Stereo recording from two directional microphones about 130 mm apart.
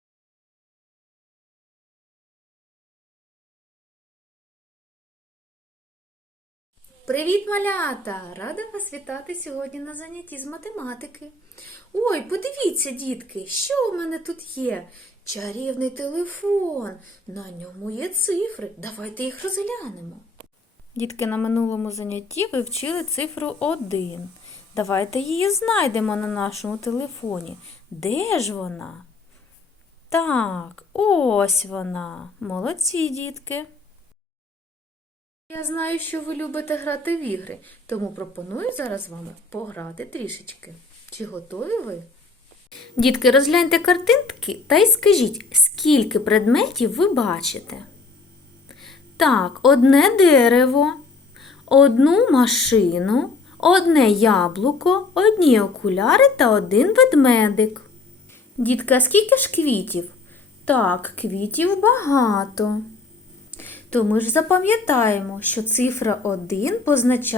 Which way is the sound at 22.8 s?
10° left (ahead or behind).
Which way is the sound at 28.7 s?
5° left (ahead or behind).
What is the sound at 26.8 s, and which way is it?
Speech, 20° left (ahead or behind).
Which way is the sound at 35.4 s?
20° left (ahead or behind).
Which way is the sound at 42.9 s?
Centre (ahead or behind).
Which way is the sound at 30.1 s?
15° left (ahead or behind).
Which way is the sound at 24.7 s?
20° left (ahead or behind).